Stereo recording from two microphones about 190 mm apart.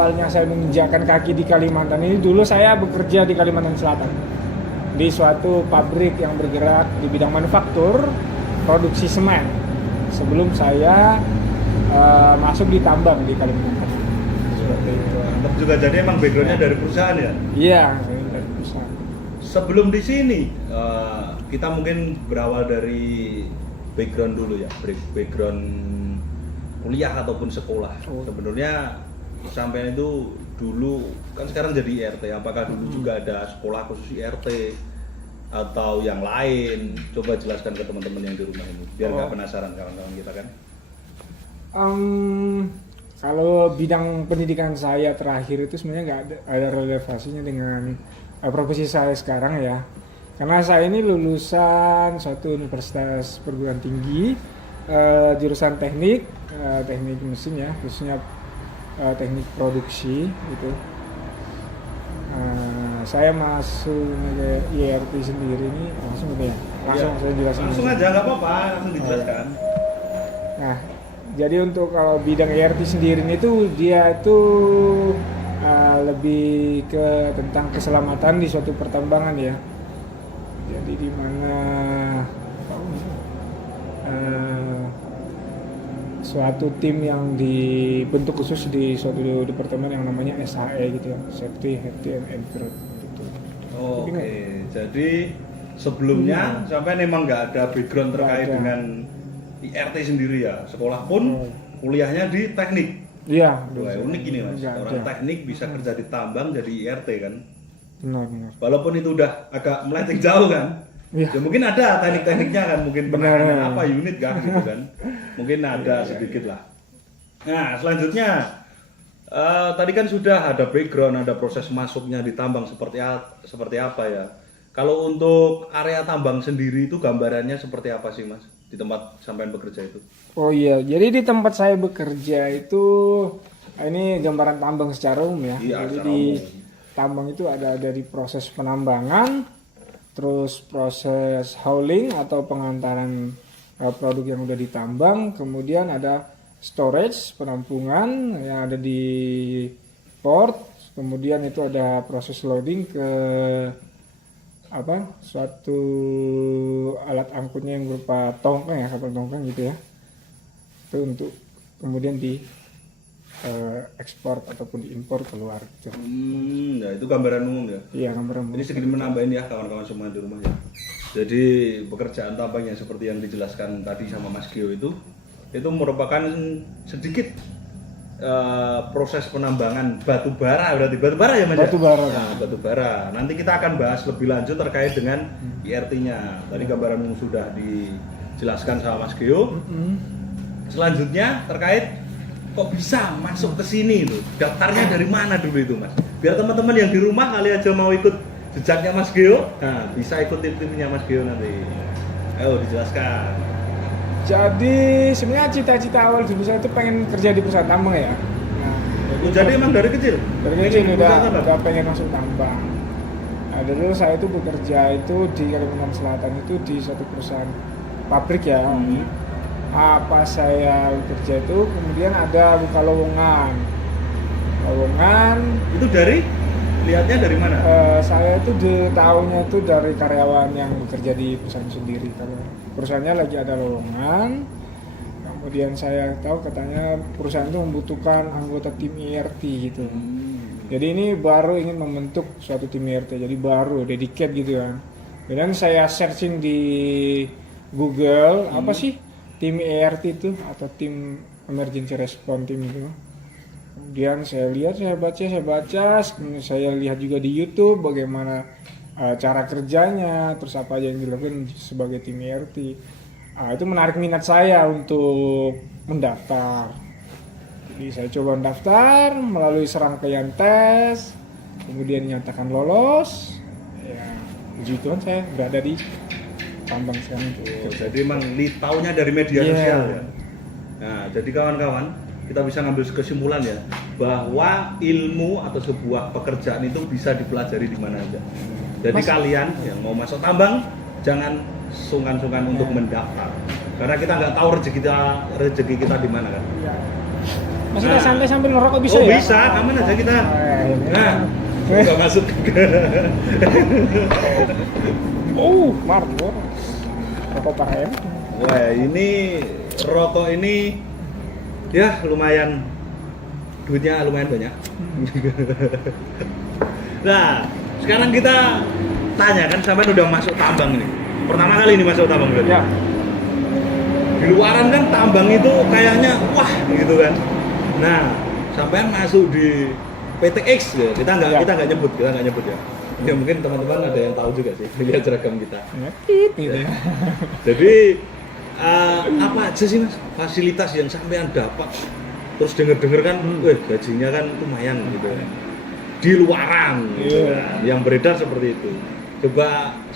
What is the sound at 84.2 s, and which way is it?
Mantra, 50° right (ahead or behind).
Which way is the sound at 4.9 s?
40° right (ahead or behind).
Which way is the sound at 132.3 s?
45° right (ahead or behind).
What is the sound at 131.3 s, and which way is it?
Speech, 20° right (ahead or behind).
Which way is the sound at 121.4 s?
60° left (ahead or behind).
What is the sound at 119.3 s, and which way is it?
A man's voice, 65° left (ahead or behind).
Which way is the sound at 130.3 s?
45° right (ahead or behind).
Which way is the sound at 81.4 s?
50° right (ahead or behind).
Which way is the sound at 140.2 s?
35° right (ahead or behind).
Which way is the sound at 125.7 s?
60° left (ahead or behind).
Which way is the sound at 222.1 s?
45° right (ahead or behind).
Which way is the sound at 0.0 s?
45° right (ahead or behind).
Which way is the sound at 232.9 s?
45° right (ahead or behind).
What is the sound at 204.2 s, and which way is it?
A woman's voice, 40° right (ahead or behind).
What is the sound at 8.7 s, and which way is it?
Speech, 40° right (ahead or behind).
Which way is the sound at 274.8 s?
40° right (ahead or behind).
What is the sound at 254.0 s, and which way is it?
A man's voice, 45° right (ahead or behind).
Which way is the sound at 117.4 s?
60° left (ahead or behind).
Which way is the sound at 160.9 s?
40° right (ahead or behind).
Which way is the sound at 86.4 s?
50° right (ahead or behind).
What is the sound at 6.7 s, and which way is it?
Speech, 40° right (ahead or behind).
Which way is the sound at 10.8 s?
35° right (ahead or behind).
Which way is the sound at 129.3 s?
60° left (ahead or behind).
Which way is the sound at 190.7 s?
60° left (ahead or behind).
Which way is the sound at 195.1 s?
65° left (ahead or behind).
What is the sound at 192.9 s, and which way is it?
A man's voice, 60° left (ahead or behind).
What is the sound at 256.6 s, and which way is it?
Speech, 40° right (ahead or behind).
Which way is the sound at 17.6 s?
45° right (ahead or behind).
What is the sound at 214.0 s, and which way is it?
Speech, 45° right (ahead or behind).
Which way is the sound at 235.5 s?
45° right (ahead or behind).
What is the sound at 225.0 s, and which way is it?
Speech, 45° right (ahead or behind).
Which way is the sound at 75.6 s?
45° right (ahead or behind).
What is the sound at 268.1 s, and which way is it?
Speech, 40° right (ahead or behind).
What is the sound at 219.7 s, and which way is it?
Speech, 45° right (ahead or behind).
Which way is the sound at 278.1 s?
60° left (ahead or behind).